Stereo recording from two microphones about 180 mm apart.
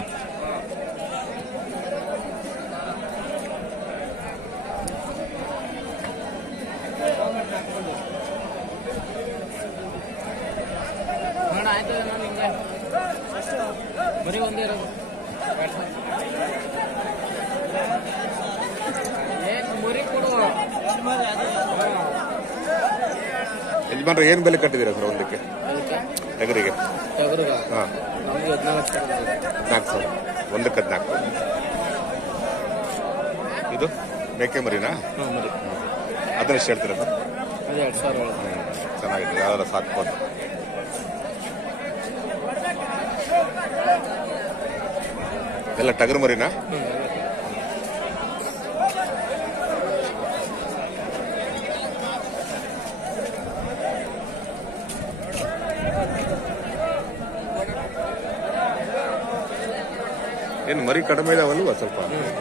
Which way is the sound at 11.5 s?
55° right (ahead or behind).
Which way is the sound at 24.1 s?
15° right (ahead or behind).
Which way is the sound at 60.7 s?
10° right (ahead or behind).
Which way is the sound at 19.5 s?
60° right (ahead or behind).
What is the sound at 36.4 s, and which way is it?
Speech, 5° right (ahead or behind).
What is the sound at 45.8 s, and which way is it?
A man's voice, 5° right (ahead or behind).